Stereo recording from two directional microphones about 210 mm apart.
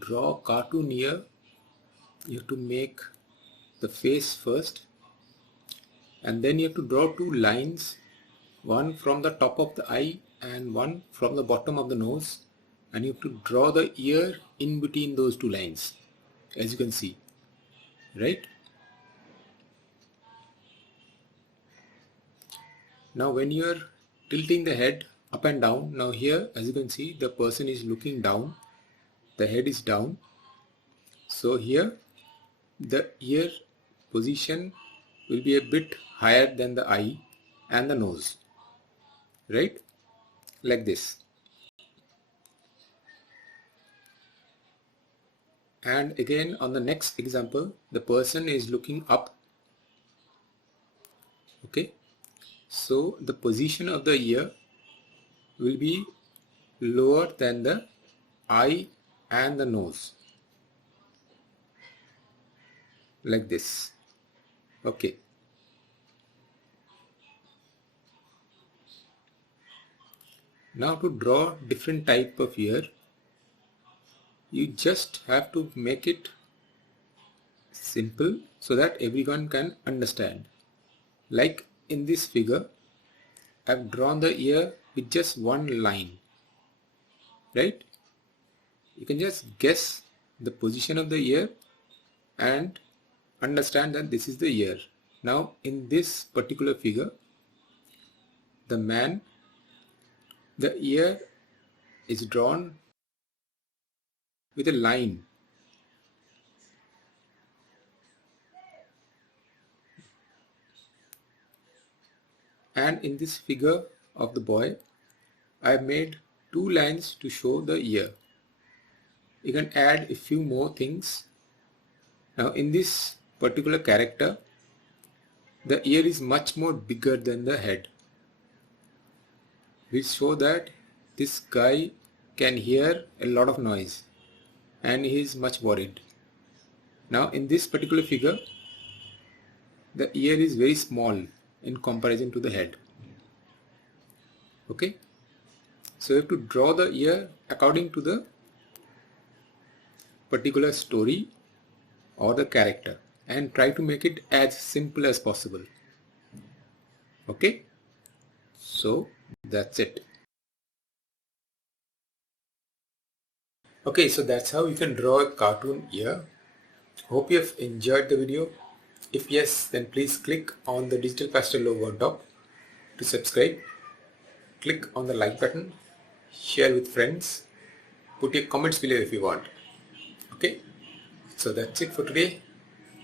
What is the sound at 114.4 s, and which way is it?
Speech, 55° left (ahead or behind).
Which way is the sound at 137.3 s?
55° left (ahead or behind).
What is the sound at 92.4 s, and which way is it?
Speech, 55° left (ahead or behind).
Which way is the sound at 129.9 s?
55° left (ahead or behind).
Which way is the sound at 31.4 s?
55° left (ahead or behind).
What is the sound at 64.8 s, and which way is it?
Speech, 55° left (ahead or behind).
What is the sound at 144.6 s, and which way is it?
Speech, 55° left (ahead or behind).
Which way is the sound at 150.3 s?
55° left (ahead or behind).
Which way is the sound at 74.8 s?
55° left (ahead or behind).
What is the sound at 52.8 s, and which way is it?
Speech, 55° left (ahead or behind).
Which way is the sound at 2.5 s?
55° left (ahead or behind).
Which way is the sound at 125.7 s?
55° left (ahead or behind).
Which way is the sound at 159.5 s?
55° left (ahead or behind).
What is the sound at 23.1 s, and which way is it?
Speech, 55° left (ahead or behind).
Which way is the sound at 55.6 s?
50° left (ahead or behind).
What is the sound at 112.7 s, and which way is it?
Speech, 50° left (ahead or behind).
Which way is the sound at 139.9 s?
50° left (ahead or behind).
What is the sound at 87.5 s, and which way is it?
Speech, 55° left (ahead or behind).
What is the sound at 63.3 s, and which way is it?
Speech, 55° left (ahead or behind).